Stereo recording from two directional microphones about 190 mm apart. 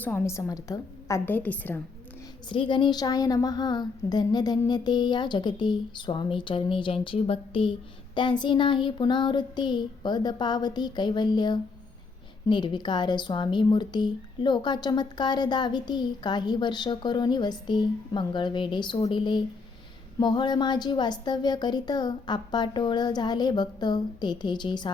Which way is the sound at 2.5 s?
25° left (ahead or behind).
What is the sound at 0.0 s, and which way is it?
A woman's voice, 10° left (ahead or behind).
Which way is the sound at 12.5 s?
25° left (ahead or behind).